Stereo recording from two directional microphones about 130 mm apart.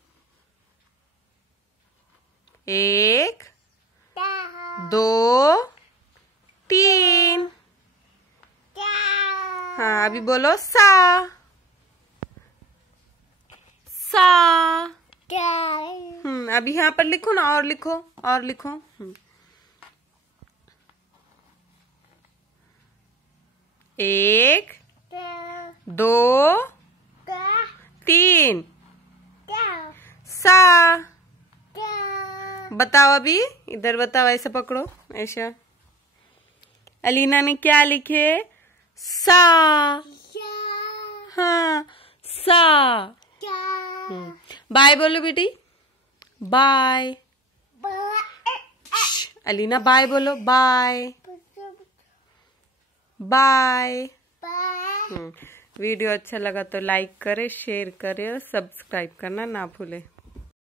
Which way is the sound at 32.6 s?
20° left (ahead or behind).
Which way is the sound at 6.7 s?
25° left (ahead or behind).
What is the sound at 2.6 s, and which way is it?
Speech, 25° left (ahead or behind).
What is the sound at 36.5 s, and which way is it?
Speech, 20° left (ahead or behind).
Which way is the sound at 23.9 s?
15° left (ahead or behind).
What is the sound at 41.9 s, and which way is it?
A child's voice, 45° left (ahead or behind).